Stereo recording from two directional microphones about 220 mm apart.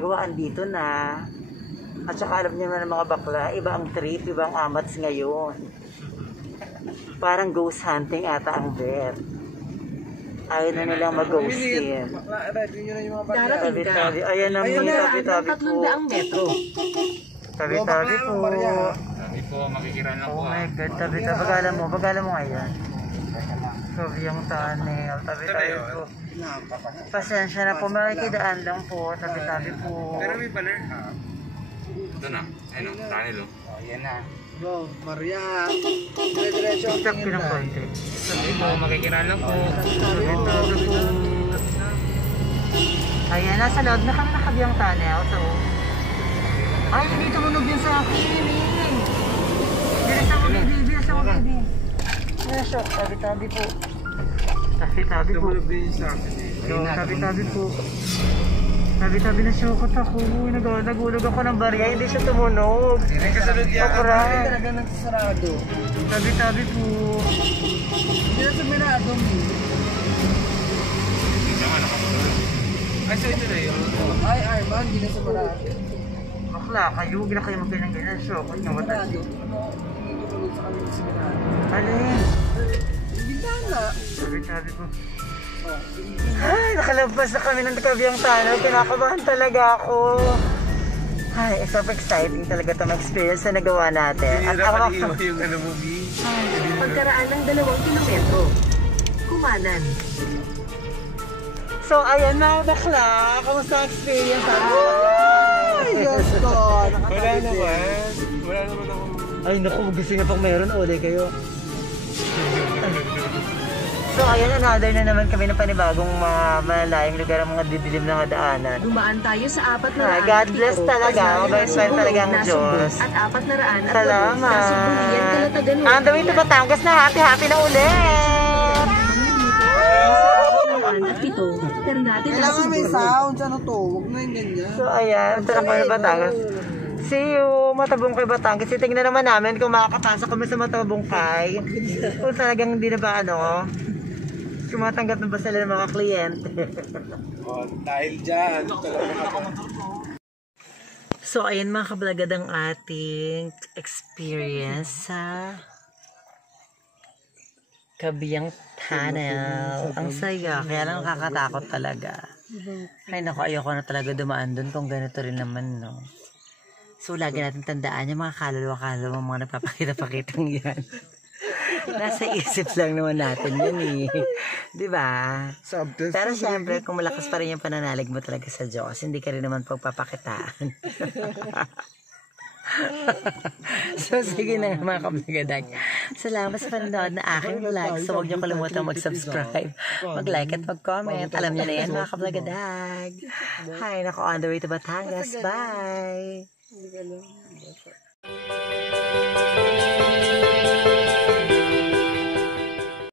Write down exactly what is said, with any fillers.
Andito na. At saka alam niyo naman mga bakla, iba ang trip, iba ang amats ngayon. Parang ghost hunting ata ang bet. Ayaw na nilang mag-ghostin. Tabi-tabi. Ayan na mga tabi-tabi po. Tabi-tabi po. Tabi po, makikiran lang po. Oh my God, tabi-tabi. Bagala mo, bagala mo ngayon. Sabi yung tunnel. Tabi-tabi po. Pasensya na po, makikidaan lang po. Tabi-tabi po. Pero may banner. Ito na. Ayun o, tunnel o. O, yan na. Go, Maria. Dire-diretso ang tingin na. Sabi po, makikiraan lang po. Tabi-tabi po. Ayan, nasa loob na kami nakabiyang tunnel. So, ay, hindi tumunog yun sa akin. Dito sa mga baby, dito sa mga baby. Nasok, tabi-tabi po. Tabi-tabi po. Tabi-tabi po. Tabi-tabi na siyokot ako. Nagulog ako ng barya, hindi siya tumunog. Hindi kasunod yan. Hindi talaga nagsasarado. Tabi-tabi po. Hindi na sumirado mo. Hindi naman nakasunod. Ay, so ito na yun. Ay, Arman, hindi na sumirado. Bakla, kayo, gina kayo magkain ng ganyan. Siyokot nga matay. Hindi tumunog sa kami ng sumirado. Alin? Hindi na. Tabi-tabi po. Ay, nakalabas na kami ng kabiyang tunnel. Kinakabahan talaga ako. Ay, so exciting talaga itong experience na nagawa natin. At ang ako yung ano mo, B. Pagkaraan ng dalawang kilometro. Kumanan. So, ayan na, bakla. Kamusta experience? Ay, Diyos ko. Wala naman. Wala naman akong... Ay, naku, gusto nga pang meron. Uli kayo. So ayan, another na naman kami ng panibagong uh, malalayang lugar ang mga didilim na daanan. Dumaan tayo sa apat na raan. Ah, God bless talaga. Mabait pa talaga ang Diyos. At apat na raan at salamat. On the way to Batangas na happy-happy na ulit. At pito, pero natin kailangan may sound. Ano to? Huwag na yung ganyan. So ayan, ito na po na Batangas. See you, Matabungkay, Batangas. Tingnan naman namin kung makakapasok kami sa Matabungkay. Kung talagang hindi na ba ano, tumatanggap na ba sila ng mga kliyente? Oh, dahil dyan. So, ayun mga kablagad ang ating experience sa Kabiyang Tunnel. Ang saya, kaya lang nakakatakot talaga. Ay naku, ayoko na talaga dumaan dun kung ganito rin naman, no? So, lagi natin tandaan yung mga kaluluwa-kaluluwa, mga nagpapakita-pakitang yan. Nasa isip lang naman natin yun eh. Diba? Pero siyempre, kung malakas pa rin yung pananalig mo talaga sa Diyos, hindi ka rin naman pagpapakitaan. So, sige na nga mga kablagadag. Salamat sa panonood na aking vlog. So, huwag niyo kalimutan mag-subscribe, mag-like at mag-comment. Alam niyo na yan mga kablagadag. Hi, nako on the way to Batangas. Bye!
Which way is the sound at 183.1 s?
5° left (ahead or behind).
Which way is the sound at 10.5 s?
15° left (ahead or behind).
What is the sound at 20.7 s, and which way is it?
Speech, 10° left (ahead or behind).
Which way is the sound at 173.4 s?
15° right (ahead or behind).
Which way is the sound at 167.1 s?
Centre (ahead or behind).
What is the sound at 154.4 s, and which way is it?
Speech, centre (ahead or behind).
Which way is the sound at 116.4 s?
5° right (ahead or behind).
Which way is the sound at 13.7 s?
10° left (ahead or behind).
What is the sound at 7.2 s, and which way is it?
Speech, 15° left (ahead or behind).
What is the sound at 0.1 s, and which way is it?
Speech, 15° left (ahead or behind).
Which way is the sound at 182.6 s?
10° left (ahead or behind).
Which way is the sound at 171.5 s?
5° left (ahead or behind).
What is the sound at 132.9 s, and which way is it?
Speech, 15° right (ahead or behind).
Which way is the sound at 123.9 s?
10° left (ahead or behind).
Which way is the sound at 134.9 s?
10° right (ahead or behind).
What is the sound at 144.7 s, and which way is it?
Speech, 5° right (ahead or behind).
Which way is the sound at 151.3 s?
Centre (ahead or behind).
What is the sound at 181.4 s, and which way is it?
Speech, 15° left (ahead or behind).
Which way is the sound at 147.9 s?
15° right (ahead or behind).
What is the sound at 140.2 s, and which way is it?
Speech, 10° right (ahead or behind).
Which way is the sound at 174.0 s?
5° left (ahead or behind).